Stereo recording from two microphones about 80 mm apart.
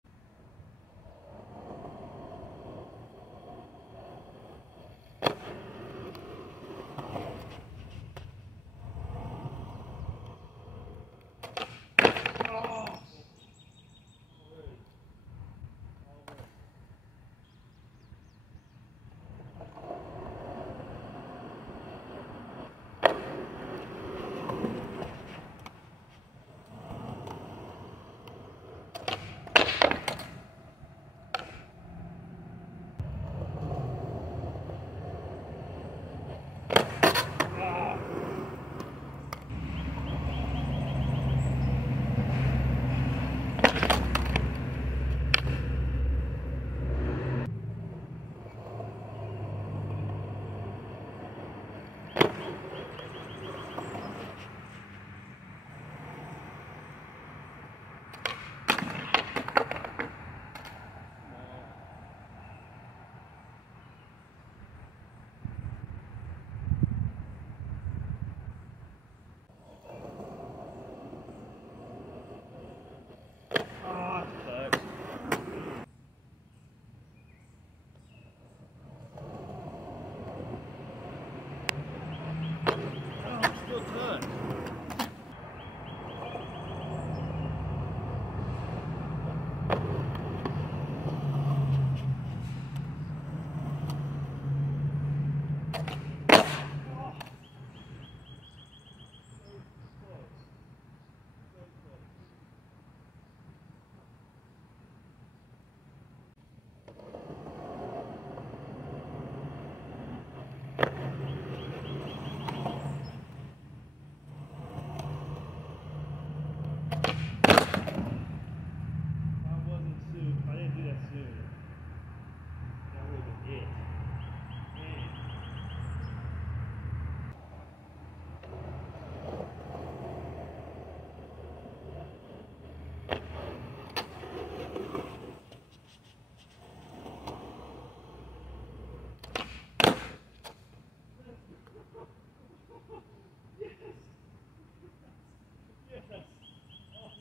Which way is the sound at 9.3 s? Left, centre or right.
Centre.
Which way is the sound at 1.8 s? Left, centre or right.
Right.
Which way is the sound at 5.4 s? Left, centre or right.
Right.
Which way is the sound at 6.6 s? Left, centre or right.
Right.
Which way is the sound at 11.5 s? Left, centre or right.
Centre.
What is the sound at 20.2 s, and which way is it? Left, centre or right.
Vehicle, right.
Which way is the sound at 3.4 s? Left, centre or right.
Right.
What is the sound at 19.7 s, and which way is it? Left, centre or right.
Boat, right.